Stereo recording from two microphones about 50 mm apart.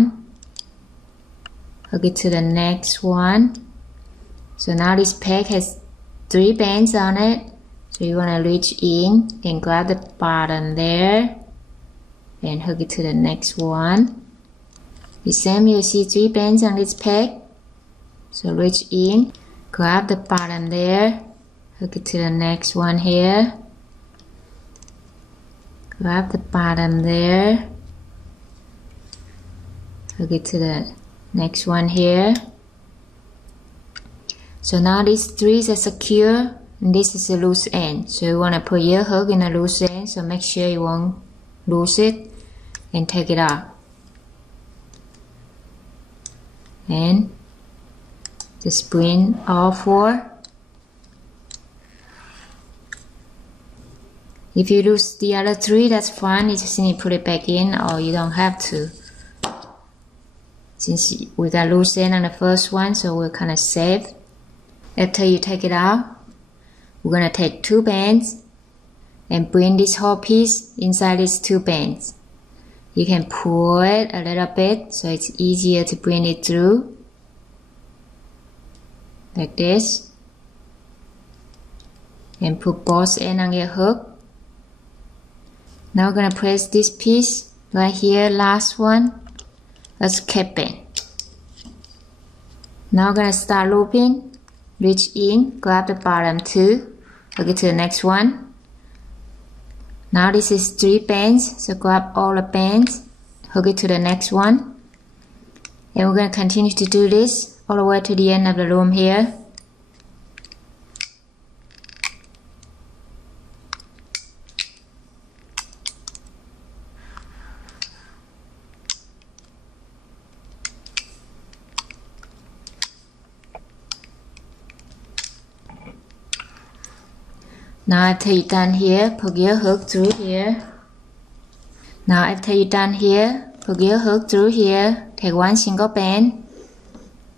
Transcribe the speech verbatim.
Okay, to the next one. So now this peg has three bands on it. So you want to reach in and grab the bottom there and hook it to the next one. The same, you see three bands on this peg. So reach in, grab the bottom there, hook it to the next one here. Grab the bottom there, hook it to the next one here. So now these three are secure and this is a loose end. So you want to put your hook in a loose end, so make sure you won't lose it and take it off. And just bring all four. If you lose the other three, that's fine. You just need to put it back in, or you don't have to. Since we got loose end on the first one, so we're kind of safe. After you take it out, we're gonna take two bands and bring this whole piece inside these two bands. You can pull it a little bit so it's easier to bring it through. Like this. And put both ends on your hook. Now we're gonna press this piece right here, last one. That's cap band. Now we're gonna start looping. Reach in, grab the bottom two, hook it to the next one. Now this is three bands, so grab all the bands, hook it to the next one. And we're going to continue to do this all the way to the end of the loom here. Now after you're done here, put your hook through here. Now after you're done here, put your hook through here, take one single band,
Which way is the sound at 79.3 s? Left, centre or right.
Left.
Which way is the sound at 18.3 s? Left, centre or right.
Left.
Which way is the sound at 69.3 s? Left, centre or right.
Left.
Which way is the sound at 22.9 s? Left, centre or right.
Left.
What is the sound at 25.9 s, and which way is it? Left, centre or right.
Speech, left.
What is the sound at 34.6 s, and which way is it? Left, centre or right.
Speech, left.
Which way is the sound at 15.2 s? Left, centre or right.
Left.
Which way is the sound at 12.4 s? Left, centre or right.
Left.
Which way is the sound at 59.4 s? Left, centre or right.
Centre.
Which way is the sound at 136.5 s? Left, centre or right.
Centre.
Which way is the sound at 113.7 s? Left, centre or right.
Centre.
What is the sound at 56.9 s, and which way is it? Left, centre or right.
Speech, left.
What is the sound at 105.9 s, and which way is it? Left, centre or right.
Speech, left.